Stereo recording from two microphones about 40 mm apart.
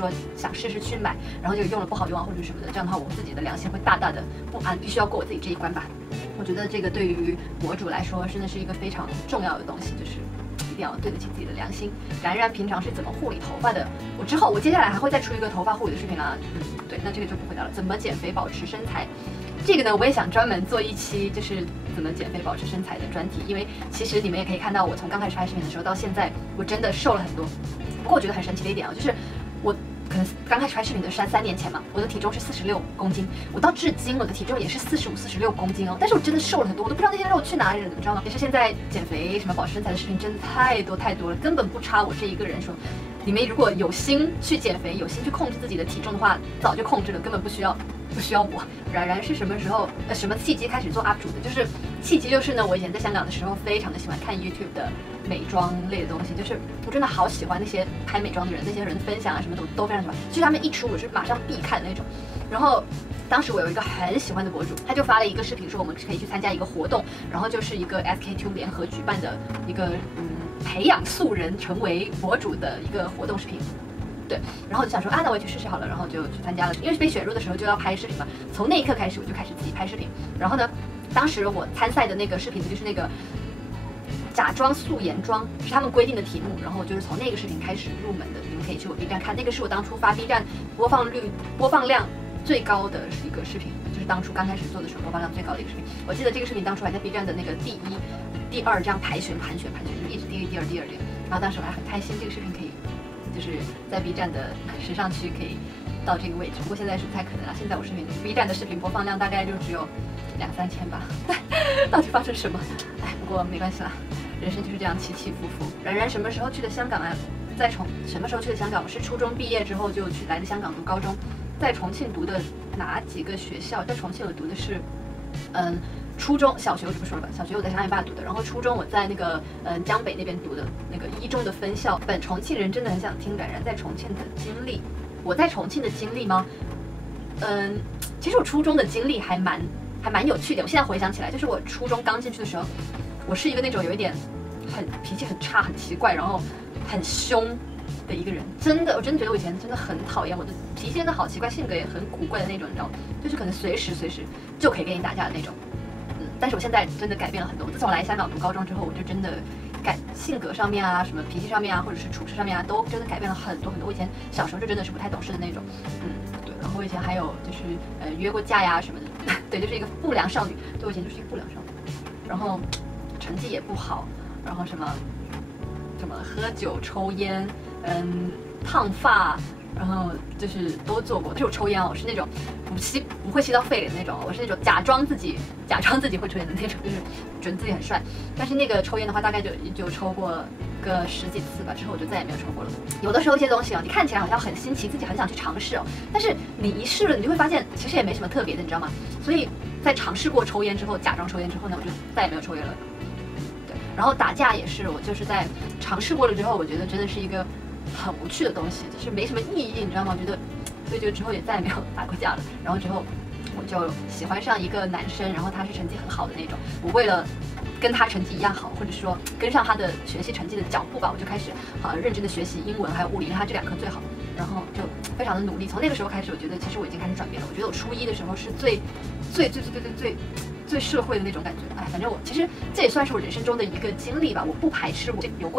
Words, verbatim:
说想试试去买，然后就用了不好用啊或者什么的，这样的话我自己的良心会大大的不安，必须要过我自己这一关吧。我觉得这个对于博主来说真的是一个非常重要的东西，就是一定要对得起自己的良心。冉冉平常是怎么护理头发的？我之后我接下来还会再出一个头发护理的视频啦。嗯，对，那这个就不回答了。怎么减肥保持身材？这个呢，我也想专门做一期，就是怎么减肥保持身材的专题，因为其实你们也可以看到，我从刚开始拍视频的时候到现在，我真的瘦了很多。不过我觉得很神奇的一点啊，就是我可能刚开始拍视频的是三三年前嘛，我的体重是四十六公斤，我到至今我的体重也是四十五、四十六公斤哦，但是我真的瘦了很多，我都不知道那些肉去哪里了，你知道吗？其实现在减肥什么保持身材的视频真的太多太多了，根本不差我这一个人说。你们如果有心去减肥，有心去控制自己的体重的话，早就控制了，根本不需要。不需要我。冉冉是什么时候呃什么契机开始做 U P 主的？就是契机就是呢，我以前在香港的时候非常的喜欢看 YouTube 的美妆类的东西，就是我真的好喜欢那些拍美妆的人，那些人分享啊什么的我都非常喜欢，就是他们一出我是马上必看的那种。然后当时我有一个很喜欢的博主，他就发了一个视频说我们可以去参加一个活动，然后就是一个 S K two 联合举办的一个嗯培养素人成为博主的一个活动视频。对，然后我就想说啊，那我也去试试好了，然后就去参加了。因为被选入的时候就要拍视频嘛，从那一刻开始我就开始自己拍视频。然后呢，当时我参赛的那个视频就是那个假装素颜妆，是他们规定的题目。然后我就是从那个视频开始入门的，你们可以去我 B 站看，那个是我当初发 B 站播放率、播放量最高的一个视频，就是当初刚开始做的时候播放量最高的一个视频。我记得这个视频当初还在 B 站的那个第一、第二这样排选、盘选、盘选，就是一直第一、第二、第二这样。然后当时我还很开心，这个视频可以。就是在 B 站的时尚区可以到这个位置，不过现在是不太可能了。现在我视频 B 站的视频播放量大概就只有两三千吧，到底发生什么？哎，不过没关系啦，人生就是这样起起伏伏。冉冉什么时候去的香港啊？在重什么时候去的香港？我是初中毕业之后就去来的香港读高中，在重庆读的哪几个学校？在重庆我读的是，嗯。初中、小学我就不说了吧，小学我在沙面坝读的，然后初中我在那个呃江北那边读的那个一中的分校。本重庆人真的很想听冉冉在重庆的经历。我在重庆的经历吗？嗯，其实我初中的经历还蛮还蛮有趣的。我现在回想起来，就是我初中刚进去的时候，我是一个那种有一点很脾气很差、很奇怪，然后很凶的一个人。真的，我真的觉得我以前真的很讨厌，我的脾气真的好奇怪，性格也很古怪的那种，你知道吗？就是可能随时随时就可以跟你打架的那种。但是我现在真的改变了很多。自从来香港读高中之后，我就真的改性格上面啊，什么脾气上面啊，或者是处事上面啊，都真的改变了很多很多。我以前小时候就真的是不太懂事的那种，嗯，对。然后我以前还有就是呃约过架呀什么的，对，就是一个不良少女。对，我以前就是一个不良少女。然后成绩也不好，然后什么什么喝酒、抽烟，嗯，烫发。然后就是都做过，但是我抽烟啊，我是那种不吸不会吸到肺里的那种，我是那种假装自己假装自己会抽烟的那种，就是觉得自己很帅。但是那个抽烟的话，大概就就抽过个十几次吧，之后我就再也没有抽过了。有的时候一些东西啊，你看起来好像很新奇，自己很想去尝试哦，但是你一试了，你就会发现其实也没什么特别的，你知道吗？所以在尝试过抽烟之后，假装抽烟之后呢，我就再也没有抽烟了。对，然后打架也是，我就是在尝试过了之后，我觉得真的是一个。很无趣的东西，就是没什么意义，你知道吗？我觉得，所以就之后也再也没有打过架了。然后之后，我就喜欢上一个男生，然后他是成绩很好的那种。我为了跟他成绩一样好，或者说跟上他的学习成绩的脚步吧，我就开始啊认真的学习英文还有物理，因为他这两科最好。然后就非常的努力。从那个时候开始，我觉得其实我已经开始转变了。我觉得我初一的时候是最最最最最最最最社会的那种感觉。哎，反正我其实这也算是我人生中的一个经历吧。我不排斥我有过。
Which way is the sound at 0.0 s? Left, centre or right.
Centre.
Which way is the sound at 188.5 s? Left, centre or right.
Centre.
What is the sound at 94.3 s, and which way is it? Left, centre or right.
Speech, centre.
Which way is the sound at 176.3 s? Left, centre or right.
Centre.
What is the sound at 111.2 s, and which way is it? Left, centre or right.
A woman's voice, centre.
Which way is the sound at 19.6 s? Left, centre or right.
Centre.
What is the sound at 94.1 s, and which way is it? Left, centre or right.
A woman's voice, centre.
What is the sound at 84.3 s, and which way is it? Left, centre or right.
A woman's voice, centre.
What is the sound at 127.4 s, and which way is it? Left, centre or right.
Speech, centre.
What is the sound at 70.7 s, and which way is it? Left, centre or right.
A woman's voice, centre.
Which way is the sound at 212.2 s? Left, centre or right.
Centre.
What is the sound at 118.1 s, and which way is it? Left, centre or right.
Speech, centre.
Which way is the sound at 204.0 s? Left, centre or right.
Centre.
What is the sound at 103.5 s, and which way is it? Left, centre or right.
Speech, centre.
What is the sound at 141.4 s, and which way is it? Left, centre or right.
A woman's voice, centre.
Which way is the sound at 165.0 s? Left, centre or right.
Centre.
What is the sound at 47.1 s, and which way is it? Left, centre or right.
Speech, centre.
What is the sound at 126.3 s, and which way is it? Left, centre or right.
Speech, centre.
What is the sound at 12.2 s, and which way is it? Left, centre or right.
Speech, centre.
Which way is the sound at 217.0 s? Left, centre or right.
Centre.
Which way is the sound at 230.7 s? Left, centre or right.
Centre.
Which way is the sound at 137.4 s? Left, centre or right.
Centre.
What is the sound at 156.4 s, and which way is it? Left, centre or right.
A woman's voice, centre.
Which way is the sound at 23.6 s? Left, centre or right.
Centre.